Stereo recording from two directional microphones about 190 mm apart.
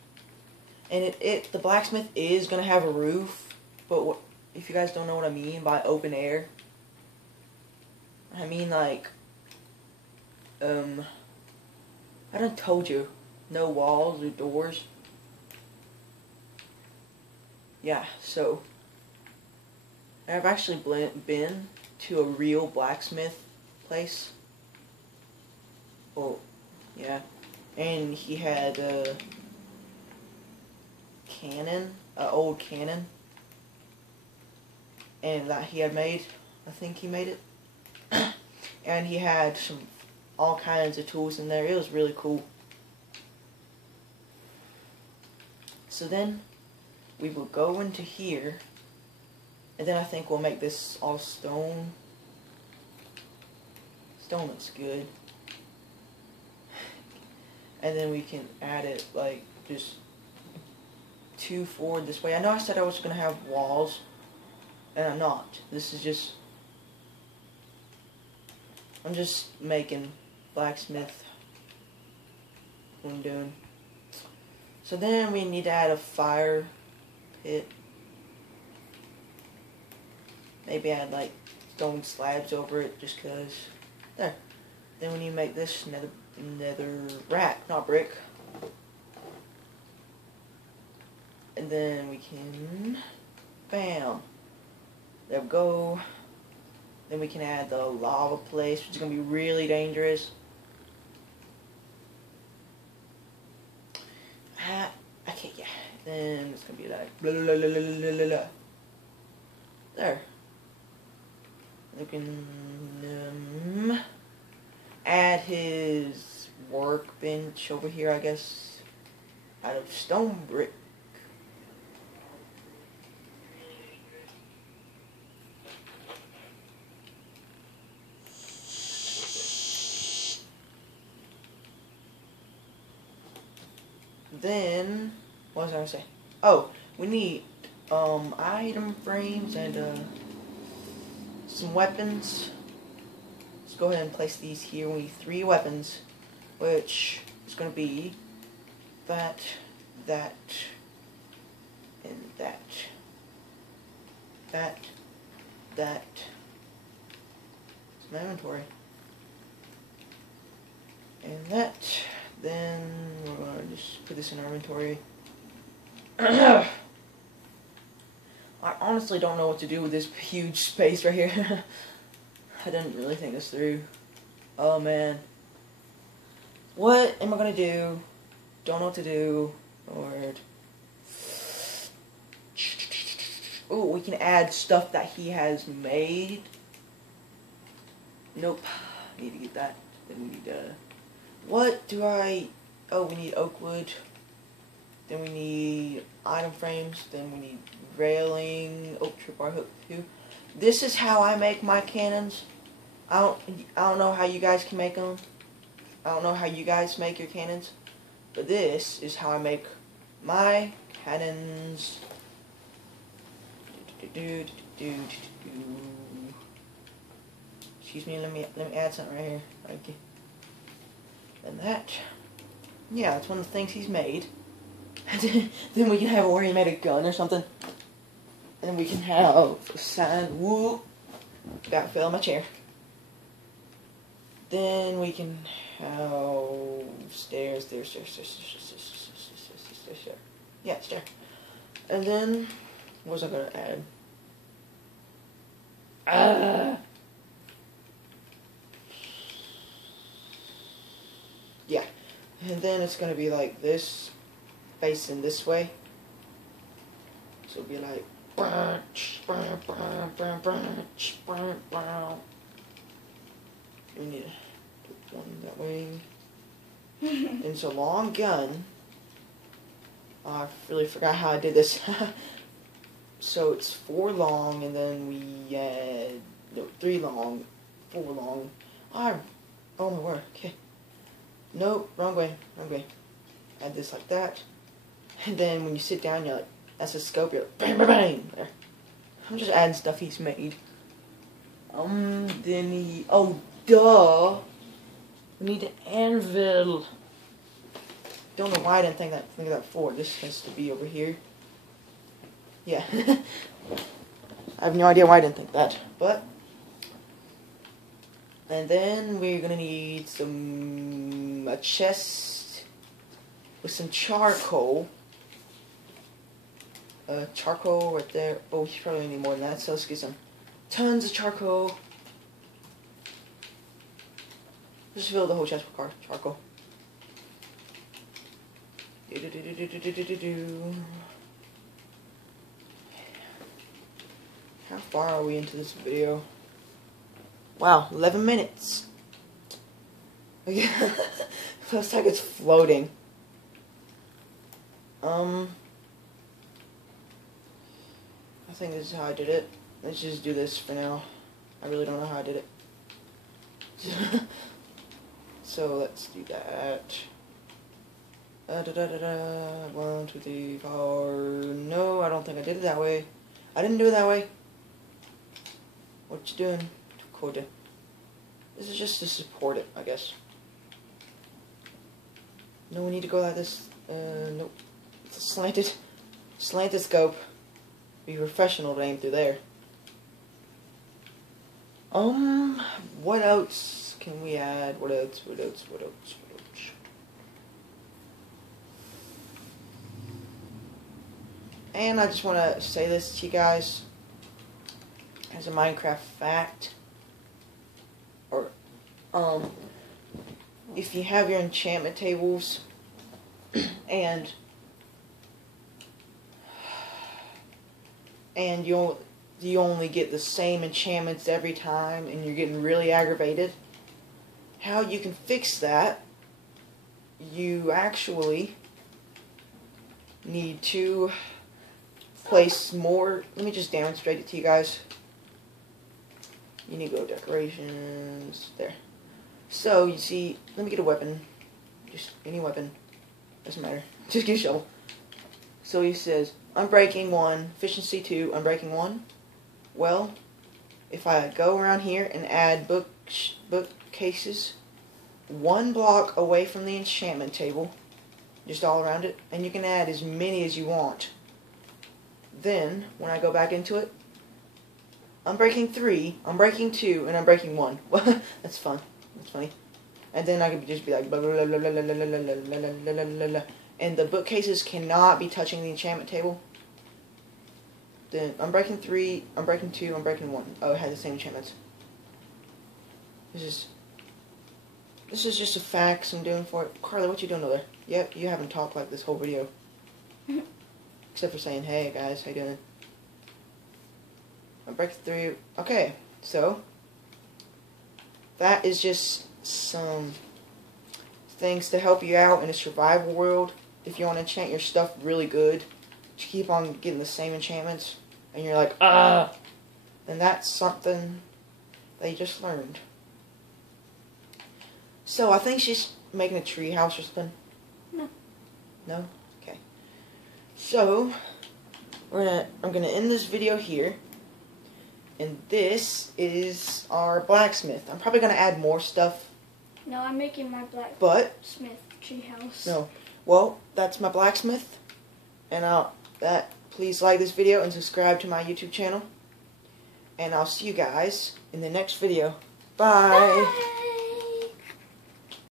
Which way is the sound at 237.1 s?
35° right (ahead or behind).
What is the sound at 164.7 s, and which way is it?
Speech, 45° right (ahead or behind).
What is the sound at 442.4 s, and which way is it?
Speech, 45° right (ahead or behind).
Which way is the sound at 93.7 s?
45° right (ahead or behind).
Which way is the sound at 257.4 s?
40° right (ahead or behind).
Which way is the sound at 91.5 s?
45° right (ahead or behind).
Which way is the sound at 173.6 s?
45° right (ahead or behind).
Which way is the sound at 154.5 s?
45° right (ahead or behind).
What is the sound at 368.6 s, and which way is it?
Mantra, 40° right (ahead or behind).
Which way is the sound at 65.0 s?
45° right (ahead or behind).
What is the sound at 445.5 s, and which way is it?
Speech, 40° right (ahead or behind).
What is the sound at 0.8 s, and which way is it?
Speech, 40° right (ahead or behind).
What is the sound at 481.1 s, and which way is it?
Speech, 40° right (ahead or behind).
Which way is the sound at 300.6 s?
40° right (ahead or behind).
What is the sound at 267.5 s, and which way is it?
Speech, 40° right (ahead or behind).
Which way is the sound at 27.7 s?
45° right (ahead or behind).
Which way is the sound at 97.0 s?
45° right (ahead or behind).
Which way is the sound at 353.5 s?
40° right (ahead or behind).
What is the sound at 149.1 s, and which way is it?
Speech, 45° right (ahead or behind).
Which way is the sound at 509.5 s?
40° right (ahead or behind).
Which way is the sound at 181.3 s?
45° right (ahead or behind).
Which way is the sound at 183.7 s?
45° right (ahead or behind).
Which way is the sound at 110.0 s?
45° right (ahead or behind).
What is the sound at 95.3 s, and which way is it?
Speech, 45° right (ahead or behind).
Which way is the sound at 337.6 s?
30° right (ahead or behind).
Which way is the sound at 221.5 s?
40° right (ahead or behind).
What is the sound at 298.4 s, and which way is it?
Speech, 40° right (ahead or behind).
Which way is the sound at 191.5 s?
45° right (ahead or behind).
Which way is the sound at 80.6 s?
45° right (ahead or behind).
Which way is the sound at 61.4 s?
45° right (ahead or behind).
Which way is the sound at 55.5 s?
50° right (ahead or behind).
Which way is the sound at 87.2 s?
45° right (ahead or behind).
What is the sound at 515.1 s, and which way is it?
Speech, 40° right (ahead or behind).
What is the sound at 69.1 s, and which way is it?
Speech, 45° right (ahead or behind).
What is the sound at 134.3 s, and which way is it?
A woman's voice, 45° right (ahead or behind).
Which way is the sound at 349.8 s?
40° right (ahead or behind).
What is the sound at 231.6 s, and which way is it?
A woman's voice, 45° right (ahead or behind).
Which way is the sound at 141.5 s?
45° right (ahead or behind).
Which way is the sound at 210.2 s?
40° right (ahead or behind).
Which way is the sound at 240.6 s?
40° right (ahead or behind).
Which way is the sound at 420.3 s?
40° right (ahead or behind).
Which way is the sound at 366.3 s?
40° right (ahead or behind).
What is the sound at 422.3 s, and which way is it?
Speech, 45° right (ahead or behind).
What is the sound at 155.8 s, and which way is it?
Speech, 45° right (ahead or behind).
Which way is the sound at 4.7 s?
50° right (ahead or behind).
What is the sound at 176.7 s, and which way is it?
Speech, 30° right (ahead or behind).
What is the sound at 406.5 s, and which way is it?
Gasp, 45° right (ahead or behind).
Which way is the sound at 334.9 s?
40° right (ahead or behind).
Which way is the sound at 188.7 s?
50° right (ahead or behind).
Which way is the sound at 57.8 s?
45° right (ahead or behind).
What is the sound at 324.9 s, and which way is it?
Speech, 45° right (ahead or behind).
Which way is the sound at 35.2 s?
45° right (ahead or behind).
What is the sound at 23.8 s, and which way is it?
Speech, 50° right (ahead or behind).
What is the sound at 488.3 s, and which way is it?
Speech, 45° right (ahead or behind).